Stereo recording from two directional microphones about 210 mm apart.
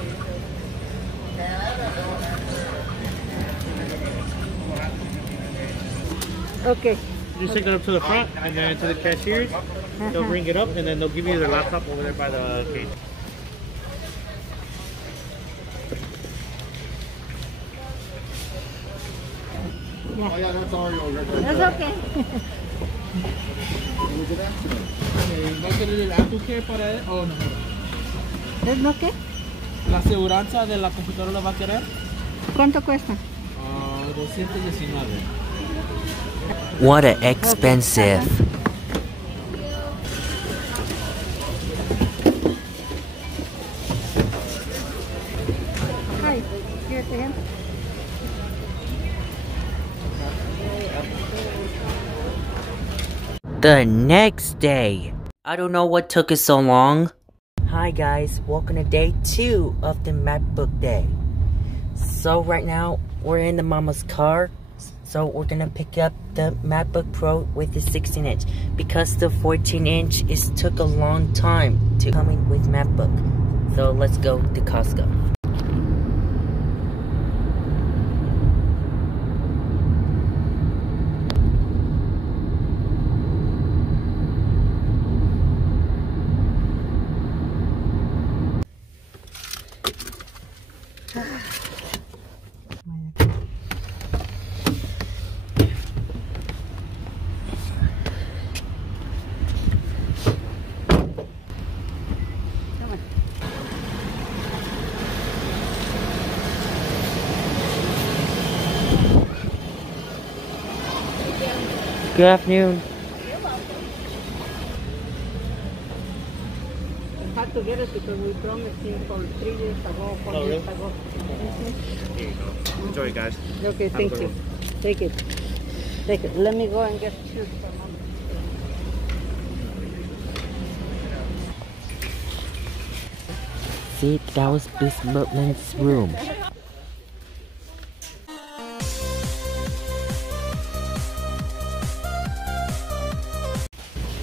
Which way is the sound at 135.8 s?
20° right (ahead or behind).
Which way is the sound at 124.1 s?
20° right (ahead or behind).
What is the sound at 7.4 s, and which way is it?
Speech, 25° left (ahead or behind).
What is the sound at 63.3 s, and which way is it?
Speech, 30° right (ahead or behind).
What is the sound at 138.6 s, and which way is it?
Music, centre (ahead or behind).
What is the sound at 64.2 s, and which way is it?
Speech, 20° right (ahead or behind).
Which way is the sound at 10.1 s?
35° left (ahead or behind).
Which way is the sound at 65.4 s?
15° left (ahead or behind).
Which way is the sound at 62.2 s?
15° left (ahead or behind).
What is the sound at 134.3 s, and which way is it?
Speech, 25° right (ahead or behind).